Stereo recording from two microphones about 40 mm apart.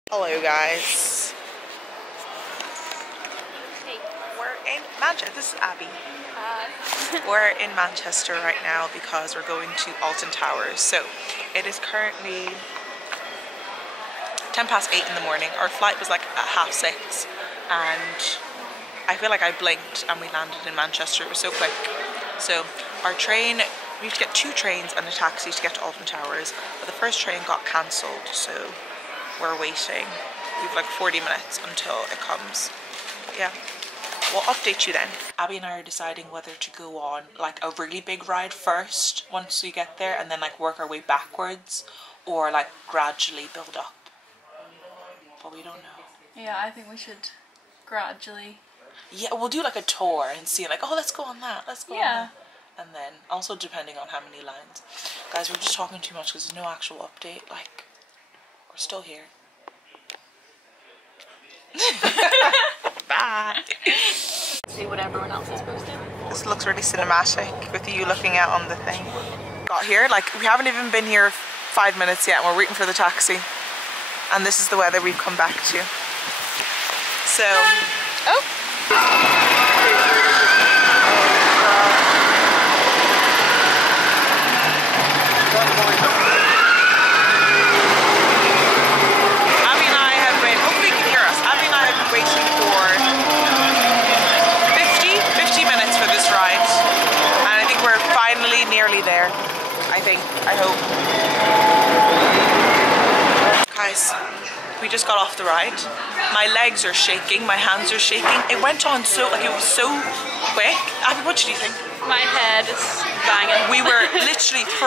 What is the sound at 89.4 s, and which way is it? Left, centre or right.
Vehicle, centre.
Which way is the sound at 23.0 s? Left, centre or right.
Centre.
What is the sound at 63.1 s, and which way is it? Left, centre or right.
Speech, right.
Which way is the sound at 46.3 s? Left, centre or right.
Centre.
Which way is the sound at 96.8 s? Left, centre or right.
Right.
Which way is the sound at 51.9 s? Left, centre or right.
Centre.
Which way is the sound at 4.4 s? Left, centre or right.
Centre.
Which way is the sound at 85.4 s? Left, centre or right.
Left.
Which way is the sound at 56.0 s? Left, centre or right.
Right.